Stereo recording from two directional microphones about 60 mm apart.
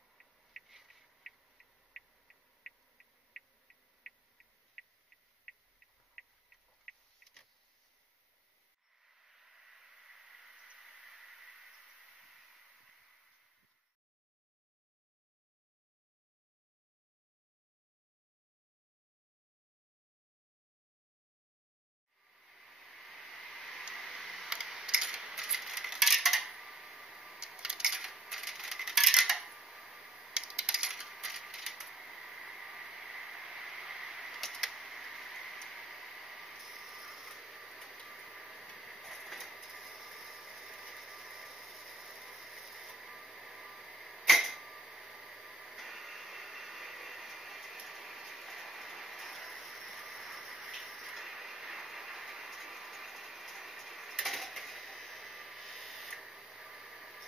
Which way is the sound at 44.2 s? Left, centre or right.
Centre.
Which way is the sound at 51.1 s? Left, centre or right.
Centre.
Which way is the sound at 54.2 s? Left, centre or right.
Centre.